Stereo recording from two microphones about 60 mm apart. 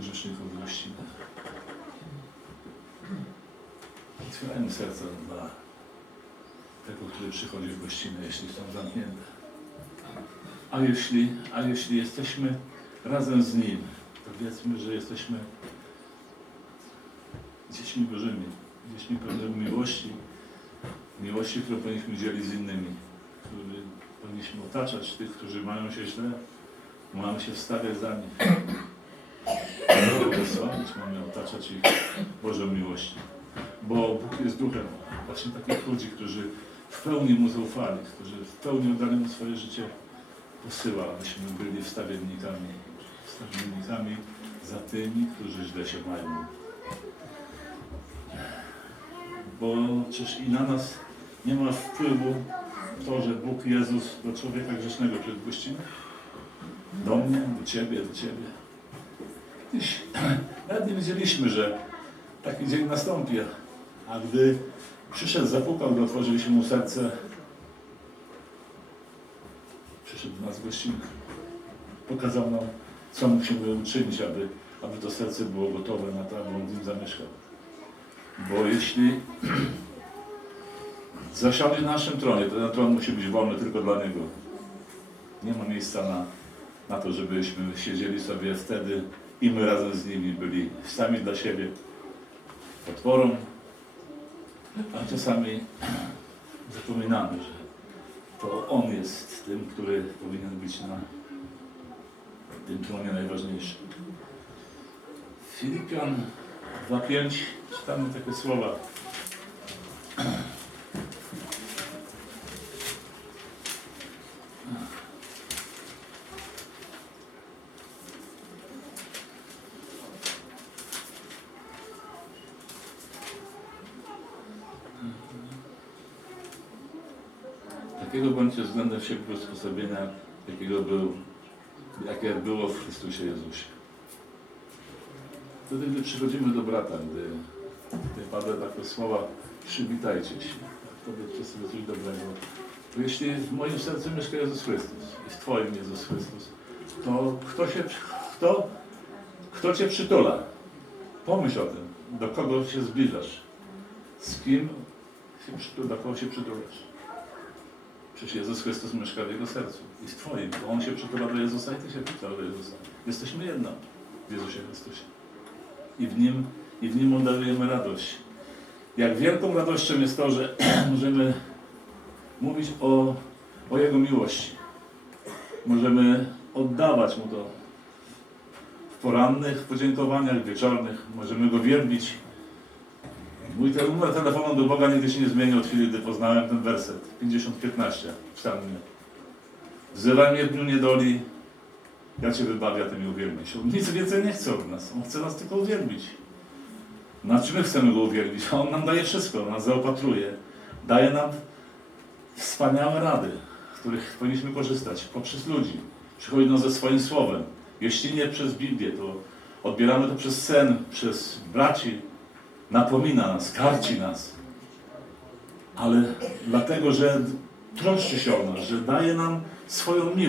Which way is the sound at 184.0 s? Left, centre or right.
Centre.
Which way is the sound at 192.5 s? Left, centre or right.
Right.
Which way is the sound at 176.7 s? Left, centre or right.
Centre.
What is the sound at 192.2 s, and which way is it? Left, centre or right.
A man's voice, centre.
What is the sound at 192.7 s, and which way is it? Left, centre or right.
A man's voice, centre.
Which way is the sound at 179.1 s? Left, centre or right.
Centre.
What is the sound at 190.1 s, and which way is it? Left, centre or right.
A man's voice, centre.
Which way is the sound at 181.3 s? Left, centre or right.
Right.